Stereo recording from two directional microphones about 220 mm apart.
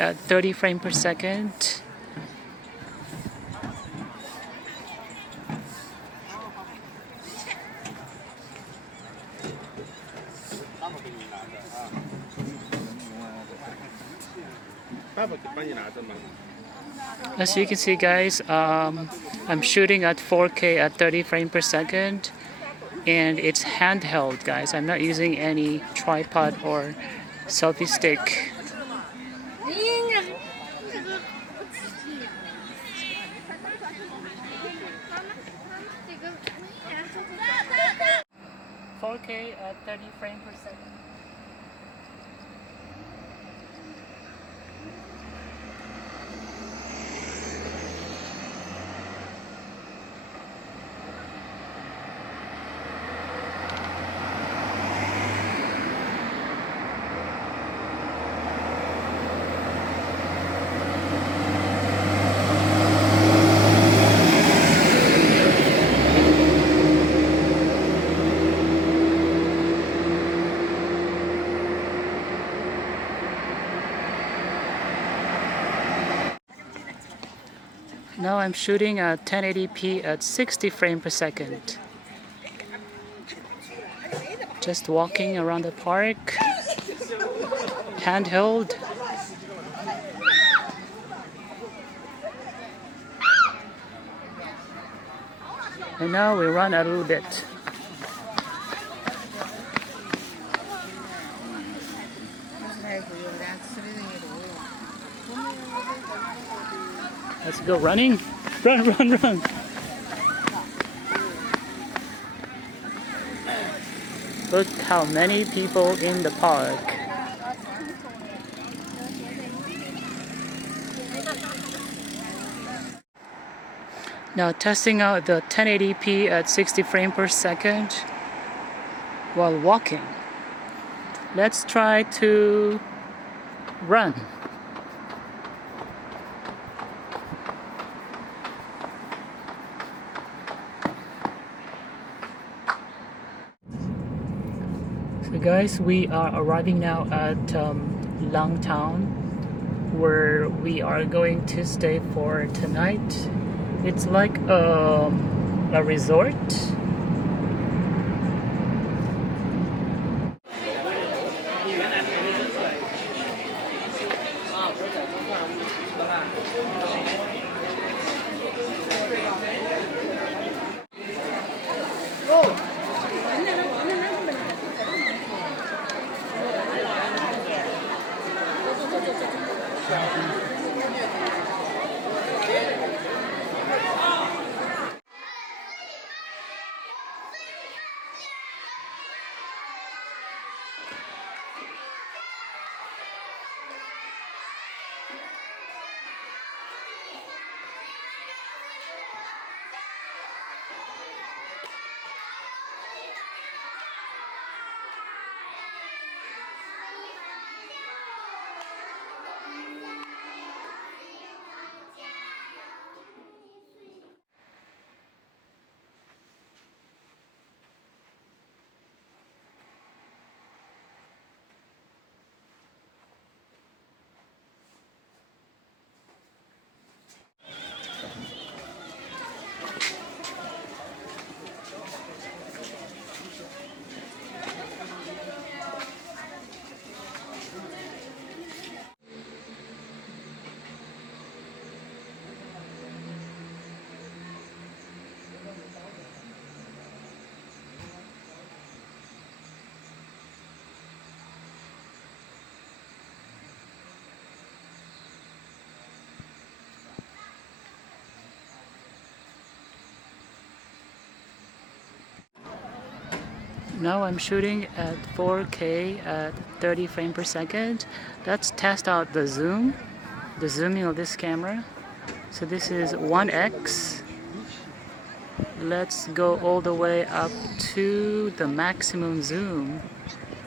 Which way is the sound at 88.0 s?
Centre (ahead or behind).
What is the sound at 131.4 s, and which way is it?
Speech, centre (ahead or behind).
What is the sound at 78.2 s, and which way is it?
Speech, centre (ahead or behind).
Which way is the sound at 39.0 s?
Centre (ahead or behind).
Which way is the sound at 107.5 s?
30° left (ahead or behind).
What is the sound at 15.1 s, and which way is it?
Vehicle, 45° right (ahead or behind).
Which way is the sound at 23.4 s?
Centre (ahead or behind).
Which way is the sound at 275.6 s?
Centre (ahead or behind).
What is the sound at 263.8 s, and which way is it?
Speech, centre (ahead or behind).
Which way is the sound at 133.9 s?
Centre (ahead or behind).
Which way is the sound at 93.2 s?
Centre (ahead or behind).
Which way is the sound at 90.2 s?
Centre (ahead or behind).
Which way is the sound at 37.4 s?
20° right (ahead or behind).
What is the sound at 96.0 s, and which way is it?
Speech, 10° left (ahead or behind).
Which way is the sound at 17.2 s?
Centre (ahead or behind).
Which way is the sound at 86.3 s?
25° left (ahead or behind).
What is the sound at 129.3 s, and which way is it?
Speech, 5° right (ahead or behind).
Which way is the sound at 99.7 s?
Centre (ahead or behind).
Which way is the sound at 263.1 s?
20° left (ahead or behind).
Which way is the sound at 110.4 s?
Centre (ahead or behind).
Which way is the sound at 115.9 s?
50° left (ahead or behind).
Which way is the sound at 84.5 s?
Centre (ahead or behind).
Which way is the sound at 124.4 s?
Centre (ahead or behind).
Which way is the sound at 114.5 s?
20° left (ahead or behind).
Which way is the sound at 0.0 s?
Centre (ahead or behind).